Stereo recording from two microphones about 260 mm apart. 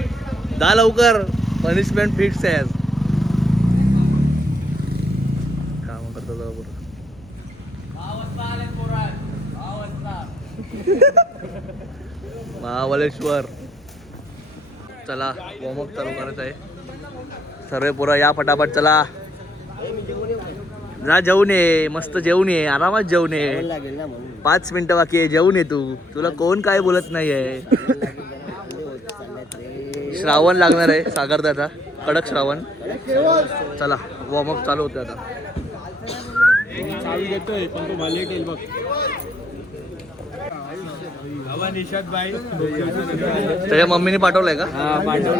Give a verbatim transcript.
जा लवकर, punishment fix आहे आज. काम करता जाऊ बरं. महाबळेश्वर. चला वॉर्मअप चालू करायचं आहे. सर्व पोरं या फटाफट, चला जा जेवून ये, मस्त जेवून ये, आरामात जेवून ये. पाच मिनिटं बाकी आहे, जेवून ये तू. तुला कोण काय बोलत नाहीये. श्रावण लागणार आहे सागरदाचा, कडक श्रावण. चला वॉर्मअप चालू होते आता. चालू देतोय पण तो भाले येईल बघ. निशाद भाई त्याच्या मम्मीने पाठवलंय का?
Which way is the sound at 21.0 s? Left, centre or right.
Centre.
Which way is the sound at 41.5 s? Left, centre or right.
Left.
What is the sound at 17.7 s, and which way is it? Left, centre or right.
Speech, centre.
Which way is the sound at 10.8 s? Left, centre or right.
Right.